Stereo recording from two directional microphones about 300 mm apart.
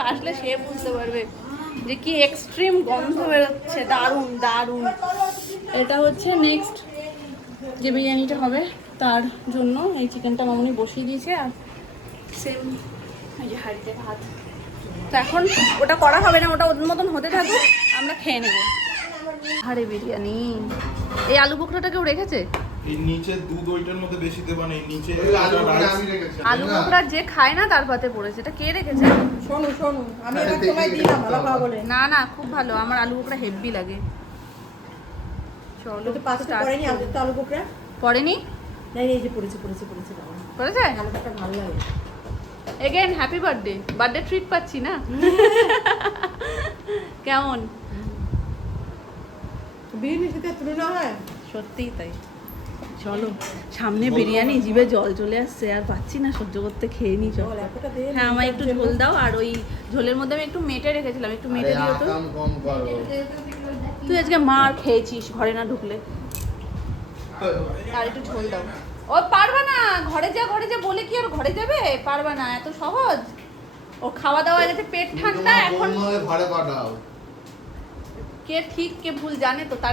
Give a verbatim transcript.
আসলে সে বুঝতে পারবে যে কি এক্সট্রিম গন্ধ বেরোচ্ছে, দারুণ দারুণ। এটা হচ্ছে নেক্সট যে বিরিয়ানিটা হবে তার জন্য এই চিকেনটা মামুনি বসিয়ে দিয়েছে, আর সেম এই যে হাঁড়িতে ভাত। তো এখন ওটা করা হবে না, ওটা ওদের মতন হতে থাকুক, আমরা খেয়ে নেব। আরে বিরিয়ানি, এই আলু বোখরাটা কেউ রেখেছে? এই নিচে দুধ ওইটার মধ্যে বেশি দেবা না, এই নিচে আলু বোখরা যে খায় না তার পাতে পড়েছে। এটা কে রেখেছে? শোনো শোনো, আমি এটা তোমায় দিই না ভালো খাওয়া বলে। না না, খুব ভালো, আমার আলু বোখরা হেভি লাগে। চলো, তো পাঁচটা পড়েনি আলু তো আলু বোখরা পড়েনি? না এই যে পড়েছে পড়েছে পড়েছে পড়েছে। আলু বোখরা ভালো লাগে। Again happy birthday, birthday treat পাচ্ছি না কেমন? বিরিয়ানির সাথে তুলনা হয়? সত্যিই তাই। চলো, সামনে বিরিয়ানি, জিভে জল চলে আসছে, আর পাচ্ছি না সহ্য করতে, খেয়ে নি চল। হ্যাঁ, আমায় একটু ঝোল দাও, আর ওই ঝোলের মধ্যে আমি একটু মেটে রেখেছিলাম, একটু মেটে দিও তো। তুই আজকে মার খেয়েছিস ঘরে না ঢুকলে, আর একটু ঝোল দাও। ও পারবা না, ঘরে যা ঘরে যা বলে কি আর ঘরে যাবে? পারবা না, এত সহজ। ও খাওয়া দাওয়া গেছে, পেট ঠান্ডা, এখন ঘরে পাঠাও। কে ঠিক কে ভুল জানে তো।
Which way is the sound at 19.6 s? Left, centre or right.
Centre.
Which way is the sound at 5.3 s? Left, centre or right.
Centre.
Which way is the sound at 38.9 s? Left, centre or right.
Centre.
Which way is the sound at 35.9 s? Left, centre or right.
Centre.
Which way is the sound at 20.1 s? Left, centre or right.
Centre.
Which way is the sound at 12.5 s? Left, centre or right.
Centre.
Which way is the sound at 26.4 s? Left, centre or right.
Centre.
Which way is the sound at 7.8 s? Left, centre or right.
Centre.